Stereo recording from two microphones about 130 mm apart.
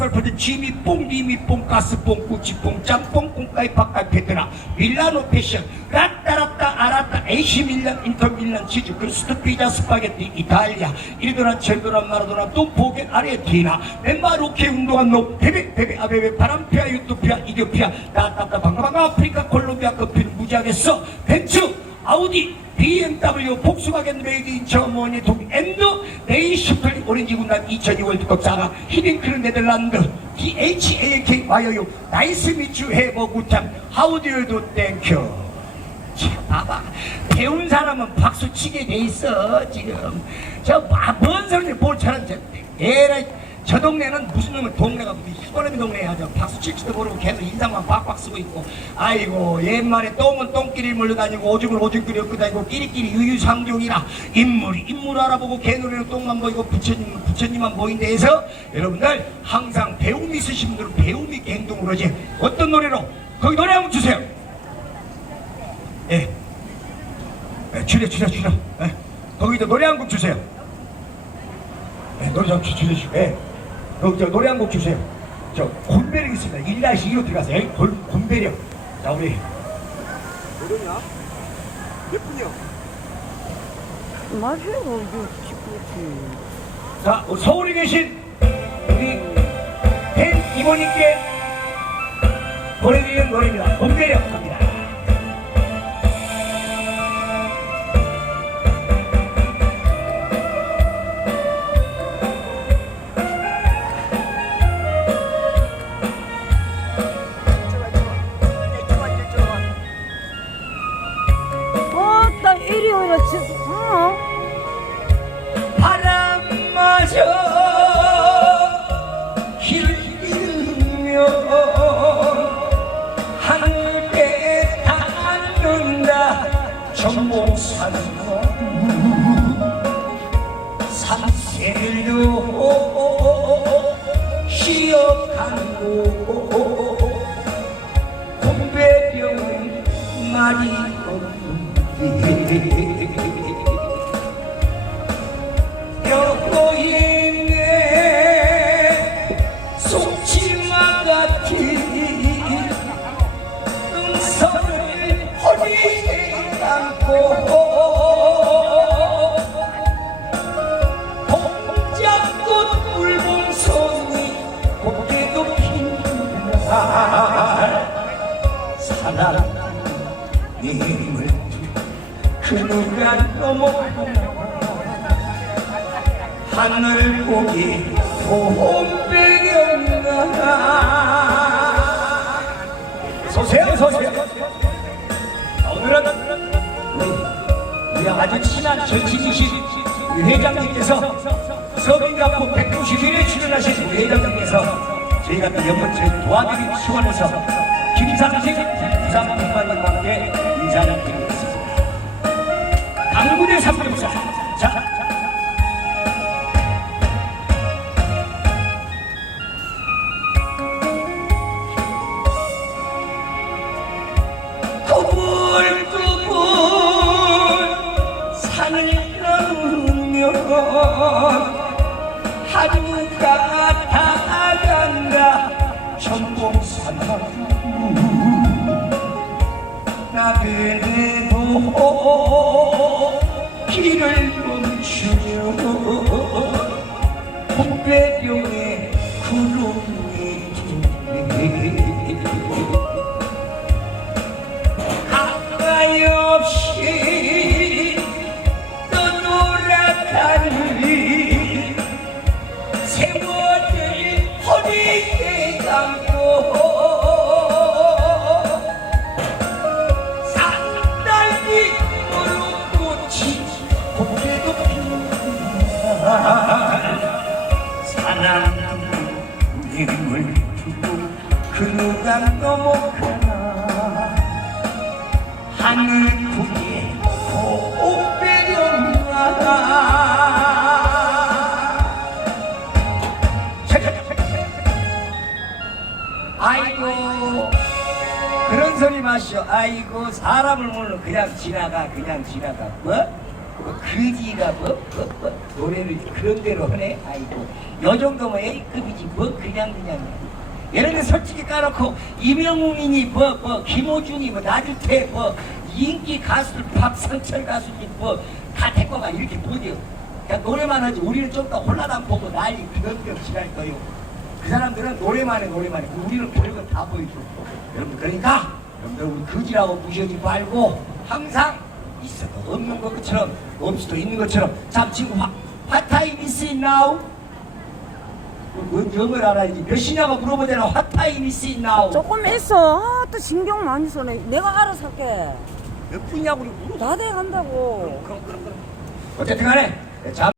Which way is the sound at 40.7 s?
5° left (ahead or behind).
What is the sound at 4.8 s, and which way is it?
Speech, 55° left (ahead or behind).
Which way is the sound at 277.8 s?
30° right (ahead or behind).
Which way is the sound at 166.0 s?
30° right (ahead or behind).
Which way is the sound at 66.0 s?
5° left (ahead or behind).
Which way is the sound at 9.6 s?
55° left (ahead or behind).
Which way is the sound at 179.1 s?
35° left (ahead or behind).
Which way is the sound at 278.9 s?
35° left (ahead or behind).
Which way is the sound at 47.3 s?
Centre (ahead or behind).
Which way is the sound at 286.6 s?
35° left (ahead or behind).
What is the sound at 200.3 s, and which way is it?
Music, 20° right (ahead or behind).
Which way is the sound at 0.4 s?
70° left (ahead or behind).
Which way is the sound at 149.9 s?
35° left (ahead or behind).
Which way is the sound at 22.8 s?
55° left (ahead or behind).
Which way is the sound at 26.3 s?
55° left (ahead or behind).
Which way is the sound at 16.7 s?
50° left (ahead or behind).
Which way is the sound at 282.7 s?
30° right (ahead or behind).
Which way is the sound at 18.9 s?
55° left (ahead or behind).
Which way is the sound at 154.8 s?
35° left (ahead or behind).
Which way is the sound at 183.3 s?
35° left (ahead or behind).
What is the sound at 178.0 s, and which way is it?
Music, 30° right (ahead or behind).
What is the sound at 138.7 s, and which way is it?
Music, 35° left (ahead or behind).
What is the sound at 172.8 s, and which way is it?
Music, 35° left (ahead or behind).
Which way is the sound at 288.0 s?
35° left (ahead or behind).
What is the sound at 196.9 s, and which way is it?
Speech, 20° right (ahead or behind).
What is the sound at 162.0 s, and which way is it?
Music, 35° left (ahead or behind).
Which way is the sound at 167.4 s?
35° left (ahead or behind).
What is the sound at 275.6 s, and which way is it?
Music, 40° left (ahead or behind).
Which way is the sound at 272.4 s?
25° right (ahead or behind).